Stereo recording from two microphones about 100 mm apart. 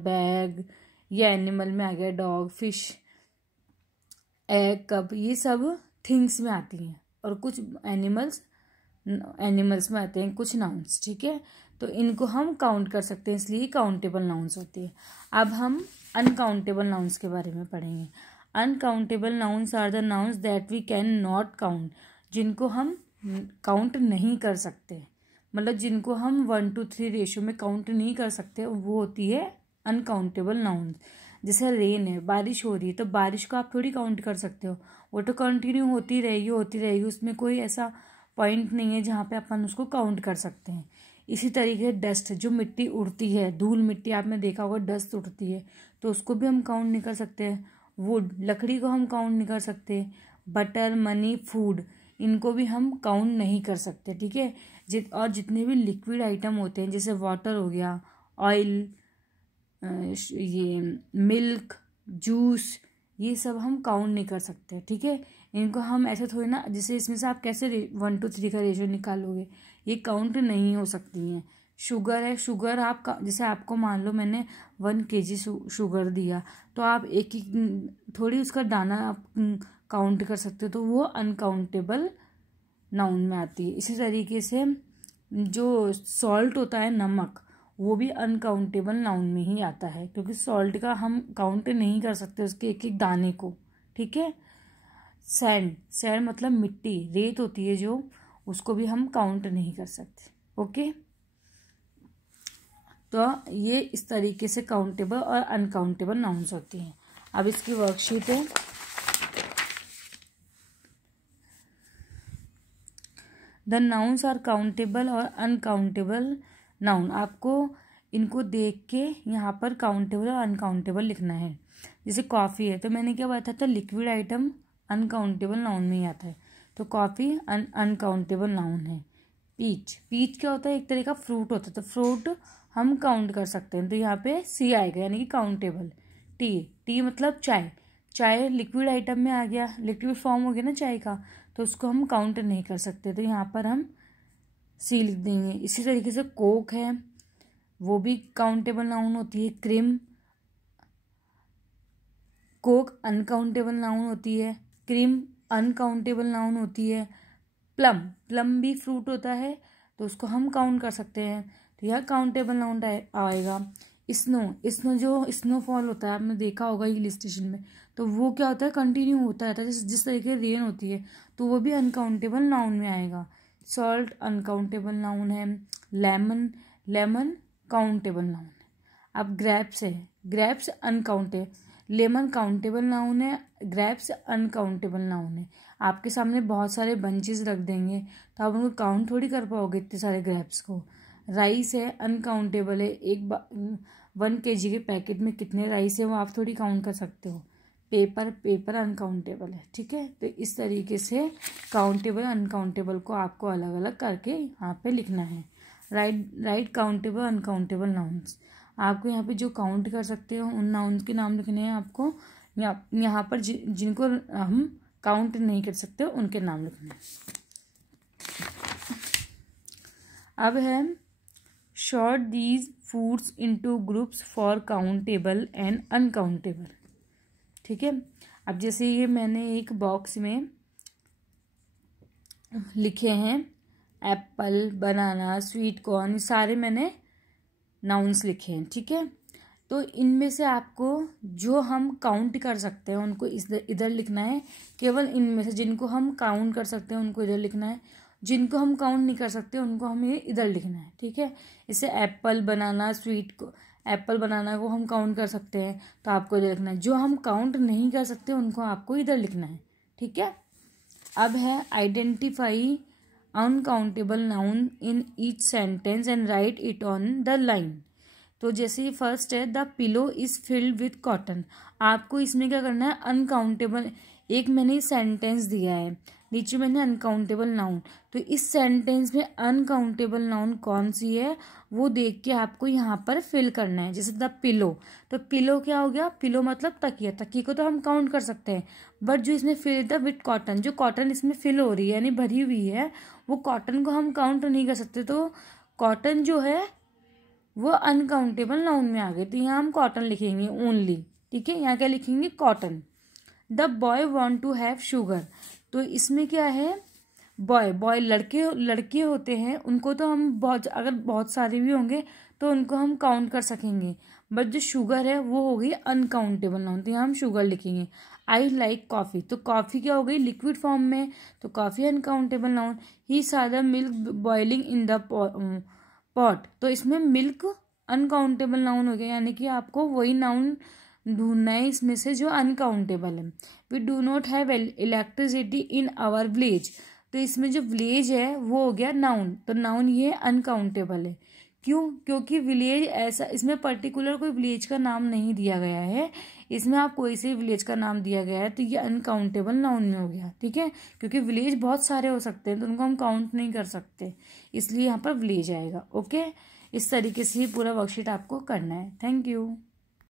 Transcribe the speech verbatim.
Bag, या animal में आ गया डॉग, फिश, एग, कप, ये सब थिंग्स में आती हैं और कुछ एनिमल्स एनिमल्स में आते हैं कुछ नाउन्स, ठीक है। तो इनको हम काउंट कर सकते हैं, इसलिए काउंटेबल नाउन्स होती है। अब हम अनकाउंटेबल नाउन्स के बारे में पढ़ेंगे। Uncountable nouns are the nouns that we can not count, जिनको हम काउंट नहीं कर सकते, मतलब जिनको हम वन टू थ्री रेशो में काउंट नहीं कर सकते, वो होती है अनकाउंटेबल नाउन्स। जैसे रेन है, बारिश हो रही है, तो बारिश को आप थोड़ी काउंट कर सकते हो, वो तो कंटिन्यू होती रहेगी होती रहेगी उसमें कोई ऐसा पॉइंट नहीं है जहाँ पे अपन उसको काउंट कर सकते हैं। इसी तरीके डस्ट, जो मिट्टी उड़ती है, धूल मिट्टी आपने देखा होगा, डस्ट उड़ती है, तो उसको भी हम काउंट नहीं कर सकते हैं। वुड, लकड़ी को हम काउंट नहीं कर सकते। बटर, मनी, फूड, इनको भी हम काउंट नहीं कर सकते, ठीक है। जित और जितने भी लिक्विड आइटम होते हैं, जैसे वाटर हो गया, ऑयल, ये मिल्क, जूस, ये सब हम काउंट नहीं कर सकते, ठीक है। इनको हम ऐसे थोड़ी ना, जैसे इसमें से आप कैसे वन टू थ्री का रेशो निकालोगे, ये काउंट नहीं हो सकती हैं। शुगर है, शुगर आप जैसे आपको मान लो मैंने वन केजी शुगर दिया, तो आप एक ही थोड़ी उसका दाना आप काउंट कर सकते हो, तो वो अनकाउंटेबल नाउन में आती है। इसी तरीके से जो सॉल्ट होता है, नमक, वो भी अनकाउंटेबल नाउन में ही आता है, क्योंकि सॉल्ट का हम काउंट नहीं कर सकते उसके एक एक दाने को, ठीक है। सैंड, सैंड मतलब मिट्टी, रेत होती है जो, उसको भी हम काउंट नहीं कर सकते, ओके। तो ये इस तरीके से काउंटेबल और अनकाउंटेबल नाउन्स होती हैं। अब इसकी वर्कशीट है, द नाउन्स आर काउंटेबल और अनकाउंटेबल नाउन। आपको इनको देख के यहाँ पर काउंटेबल और अनकाउंटेबल लिखना है। जैसे कॉफ़ी है, तो मैंने क्या बताया था, लिक्विड आइटम अनकाउंटेबल नाउन में ही आता है, तो कॉफ़ी अन अनकाउंटेबल नाउन है। पीच, पीच क्या होता है, एक तरह का फ्रूट होता है, तो फ्रूट हम काउंट कर सकते हैं, तो यहाँ पे सी आएगा, यानी कि काउंटेबल। टी, टी मतलब चाय, चाय लिक्विड आइटम में आ गया, लिक्विड फॉर्म हो गया ना चाय का, तो उसको हम काउंट नहीं कर सकते, तो यहाँ पर हम सी लिख देंगे। इसी तरीके से कोक है, वो भी काउंटेबल नाउन होती है। क्रीम, कोक अनकाउंटेबल नाउन होती है, क्रीम अनकाउंटेबल नाउन होती है। प्लम, प्लम भी फ्रूट होता है, तो उसको हम काउंट कर सकते हैं, तो यह काउंटेबल नाउन आएगा। स्नो, स्नो जो स्नोफॉल होता है, आपने देखा होगा हिल स्टेशन में, तो वो क्या होता है, कंटिन्यू होता रहता है, जिस जिस तरीके रेन होती है, तो वो भी अनकाउंटेबल नाउन में आएगा। सॉल्ट अनकाउंटेबल नाउन है। लेमन, लेमन काउंटेबल नाउन है। अब ग्रेप्स है, grapes uncountable, lemon countable noun है, ग्रेप्स अनकाउंटेबल नाउन है। आपके सामने बहुत सारे बंचेस रख देंगे, तो आप उनको काउंट थोड़ी कर पाओगे इतने सारे ग्रेप्स को। राइस है, अनकाउंटेबल है, एक वन के जी के पैकेट में कितने राइस है वो आप थोड़ी काउंट कर सकते हो। पेपर पेपर अनकाउंटेबल है, ठीक है। तो इस तरीके से काउंटेबल अनकाउंटेबल को आपको अलग अलग करके यहाँ पे लिखना है। Right right countable uncountable nouns, आपको यहाँ पे जो काउंट कर सकते हो उन नाउन्स के नाम लिखने हैं आपको। यहाँ यहाँ पर जि, जिनको हम काउंट नहीं कर सकते उनके नाम लिखने हैं। अब है short these foods into groups for countable and uncountable, ठीक है। अब जैसे ये मैंने एक बॉक्स में लिखे हैं एप्पल, बनाना, स्वीट कॉर्न, सारे मैंने नाउन्स लिखे हैं, ठीक है। तो इनमें से आपको जो हम काउंट कर सकते हैं उनको इधर इधर लिखना है। केवल इनमें से जिनको हम काउंट कर सकते हैं उनको इधर लिखना है, जिनको हम काउंट नहीं कर सकते उनको हमें इधर लिखना है, ठीक है। इससे एप्पल, बनाना, स्वीट को एप्पल बनाना को हम काउंट कर सकते हैं तो आपको इधर लिखना है। जो हम काउंट नहीं कर सकते उनको आपको इधर लिखना है, ठीक है। अब है identify uncountable noun in each sentence and right it on the line. तो जैसे फर्स्ट है the pillow is filled with cotton, आपको इसमें क्या करना है अनकाउंटेबल, एक मैंने सेंटेंस दिया है, नीचे मैंने अनकाउंटेबल नाउन, तो इस सेंटेंस में अनकाउंटेबल नाउन कौन सी है वो देख के आपको यहाँ पर फिल करना है। जैसे द पिलो, तो पिलो क्या हो गया, पिलो मतलब तकिया, तकिए को तो हम काउंट कर सकते हैं, बट जो इसमें फिल था विथ कॉटन, जो कॉटन इसमें फिल हो रही है यानी भरी हुई है, वो कॉटन को हम काउंट नहीं कर सकते, तो कॉटन जो है वो अनकाउंटेबल नाउन में आ गए, तो यहाँ हम कॉटन लिखेंगे ओनली, ठीक है। यहाँ क्या लिखेंगे cotton. The boy want to have sugar, तो इसमें क्या है बॉय, बॉय लड़के लड़के होते हैं, उनको तो हम बहुत, अगर बहुत सारे भी होंगे तो उनको हम काउंट कर सकेंगे, बट जो शुगर है वो हो गई अनकाउंटेबल नाउन, तो यहाँ हम शुगर लिखेंगे। आई लाइक कॉफ़ी, तो कॉफ़ी क्या हो गई लिक्विड फॉर्म में, तो कॉफ़ी अनकाउंटेबल नाउन। ही सा the milk boiling in the pot, तो इसमें मिल्क अनकाउंटेबल नाउन हो गया, यानी कि आपको वही नाउन ढूंढना है इसमें से जो अनकाउंटेबल है। We do not have electricity in our village, तो इसमें जो विलेज है वो हो गया नाउन, तो नाउन ये अनकाउंटेबल है। क्यों, क्योंकि विलेज ऐसा, इसमें पर्टिकुलर कोई विलेज का नाम नहीं दिया गया है, इसमें आप कोई से विलेज का नाम दिया गया है तो ये अनकाउंटेबल नाउन में हो गया, ठीक है। क्योंकि विलेज बहुत सारे हो सकते हैं तो उनको हम काउंट नहीं कर सकते, इसलिए यहाँ पर विलेज आएगा। ओके, इस तरीके से ही पूरा वर्कशीट आपको करना है। Thank you.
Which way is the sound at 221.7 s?
20° right (ahead or behind).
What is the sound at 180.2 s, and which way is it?
A woman's voice, 35° right (ahead or behind).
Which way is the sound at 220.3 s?
35° right (ahead or behind).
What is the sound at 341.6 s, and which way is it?
Speech, 20° right (ahead or behind).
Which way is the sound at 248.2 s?
30° right (ahead or behind).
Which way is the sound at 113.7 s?
25° right (ahead or behind).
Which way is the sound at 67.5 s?
25° right (ahead or behind).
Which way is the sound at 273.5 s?
30° right (ahead or behind).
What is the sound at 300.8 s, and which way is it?
A woman's voice, 35° right (ahead or behind).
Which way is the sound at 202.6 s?
30° right (ahead or behind).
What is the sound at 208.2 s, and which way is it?
Speech, 35° right (ahead or behind).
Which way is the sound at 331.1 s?
20° right (ahead or behind).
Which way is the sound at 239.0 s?
35° right (ahead or behind).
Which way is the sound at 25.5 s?
25° right (ahead or behind).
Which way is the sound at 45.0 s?
30° right (ahead or behind).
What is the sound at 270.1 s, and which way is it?
A woman's voice, 30° right (ahead or behind).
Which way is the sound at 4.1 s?
40° right (ahead or behind).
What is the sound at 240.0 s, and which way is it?
A woman's voice, 30° right (ahead or behind).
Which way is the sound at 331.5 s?
35° right (ahead or behind).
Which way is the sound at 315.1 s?
25° right (ahead or behind).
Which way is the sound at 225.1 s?
25° right (ahead or behind).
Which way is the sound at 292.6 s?
25° right (ahead or behind).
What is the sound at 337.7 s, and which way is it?
A woman's voice, 30° right (ahead or behind).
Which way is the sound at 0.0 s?
35° right (ahead or behind).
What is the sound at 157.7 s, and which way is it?
A woman's voice, 30° right (ahead or behind).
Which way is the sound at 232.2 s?
30° right (ahead or behind).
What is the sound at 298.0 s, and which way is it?
Speech, 20° right (ahead or behind).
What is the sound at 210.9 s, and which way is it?
Speech, 50° right (ahead or behind).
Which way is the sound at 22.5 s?
20° right (ahead or behind).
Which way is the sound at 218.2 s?
Centre (ahead or behind).